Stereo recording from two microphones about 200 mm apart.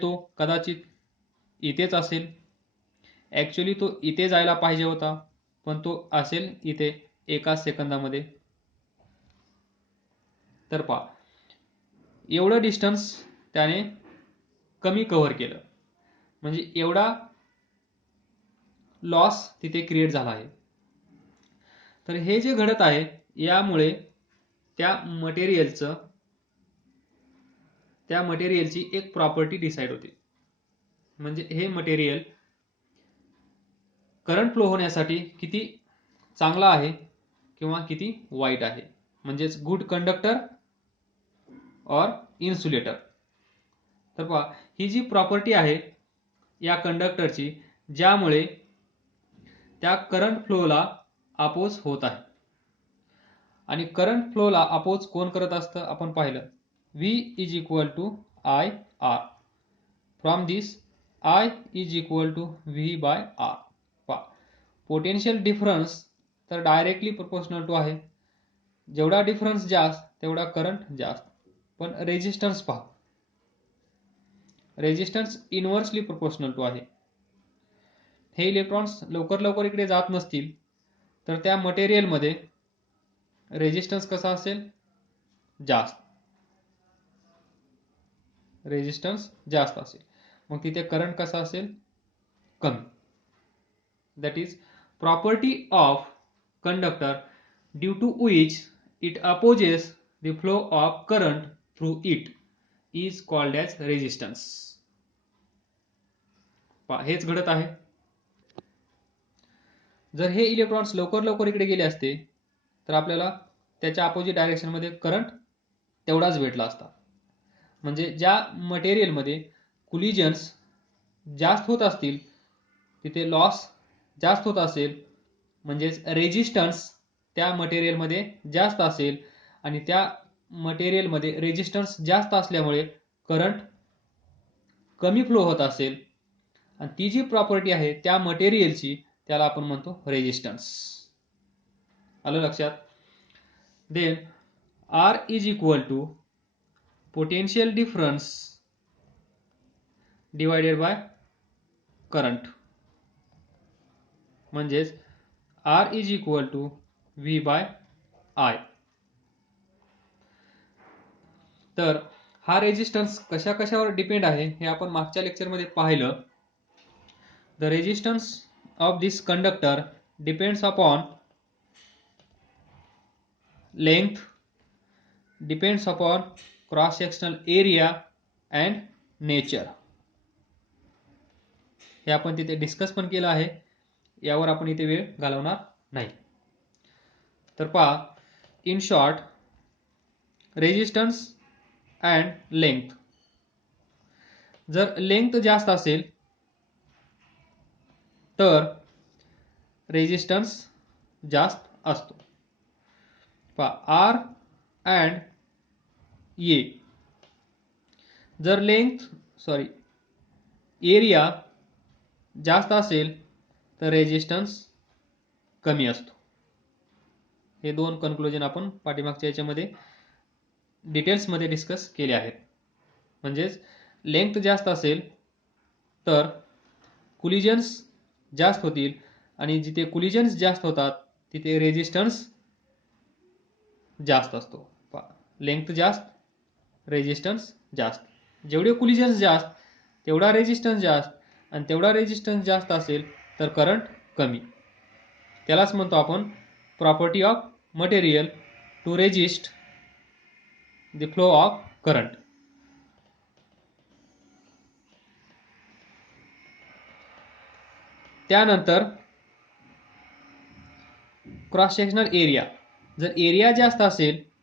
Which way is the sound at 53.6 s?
30° left (ahead or behind).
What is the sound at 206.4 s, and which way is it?
Speech, 30° left (ahead or behind).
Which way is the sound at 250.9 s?
25° left (ahead or behind).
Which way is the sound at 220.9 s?
30° left (ahead or behind).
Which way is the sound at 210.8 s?
30° left (ahead or behind).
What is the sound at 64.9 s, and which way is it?
Speech, 25° left (ahead or behind).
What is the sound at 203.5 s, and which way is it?
Speech, 30° left (ahead or behind).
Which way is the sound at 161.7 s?
30° left (ahead or behind).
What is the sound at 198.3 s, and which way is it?
Speech, 30° left (ahead or behind).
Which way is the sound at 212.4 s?
30° left (ahead or behind).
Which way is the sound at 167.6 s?
35° left (ahead or behind).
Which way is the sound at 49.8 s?
35° left (ahead or behind).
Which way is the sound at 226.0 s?
30° left (ahead or behind).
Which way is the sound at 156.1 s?
40° left (ahead or behind).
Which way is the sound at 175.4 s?
30° left (ahead or behind).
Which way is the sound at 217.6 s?
25° left (ahead or behind).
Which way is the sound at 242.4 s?
25° left (ahead or behind).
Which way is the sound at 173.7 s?
30° left (ahead or behind).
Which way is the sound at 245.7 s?
25° left (ahead or behind).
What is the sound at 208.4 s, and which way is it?
Speech, 30° left (ahead or behind).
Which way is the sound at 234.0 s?
30° left (ahead or behind).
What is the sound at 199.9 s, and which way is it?
Speech, 30° left (ahead or behind).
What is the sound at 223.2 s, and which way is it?
Speech, 25° left (ahead or behind).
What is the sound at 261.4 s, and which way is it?
Speech, 30° left (ahead or behind).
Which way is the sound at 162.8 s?
30° left (ahead or behind).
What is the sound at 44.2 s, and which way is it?
Speech, 30° left (ahead or behind).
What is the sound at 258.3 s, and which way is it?
Speech, 30° left (ahead or behind).